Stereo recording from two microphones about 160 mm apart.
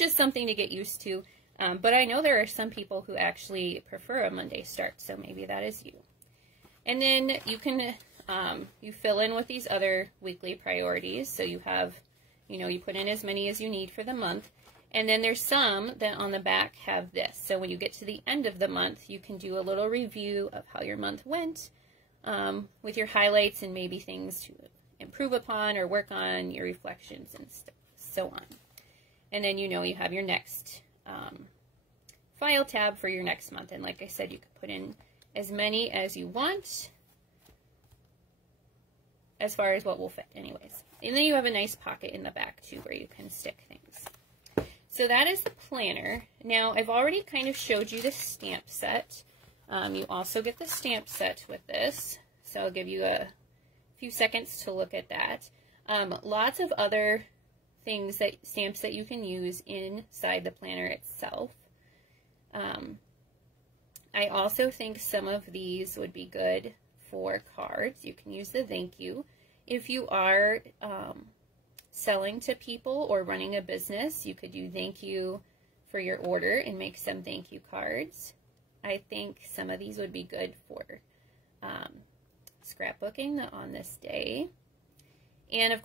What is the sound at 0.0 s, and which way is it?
A woman's voice, 40° right (ahead or behind).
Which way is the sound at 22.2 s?
45° right (ahead or behind).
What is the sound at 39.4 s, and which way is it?
A woman's voice, 50° right (ahead or behind).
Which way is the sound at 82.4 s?
45° right (ahead or behind).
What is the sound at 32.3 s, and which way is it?
A woman's voice, 45° right (ahead or behind).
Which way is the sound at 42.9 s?
45° right (ahead or behind).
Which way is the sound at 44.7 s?
45° right (ahead or behind).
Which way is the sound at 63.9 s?
45° right (ahead or behind).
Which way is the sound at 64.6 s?
45° right (ahead or behind).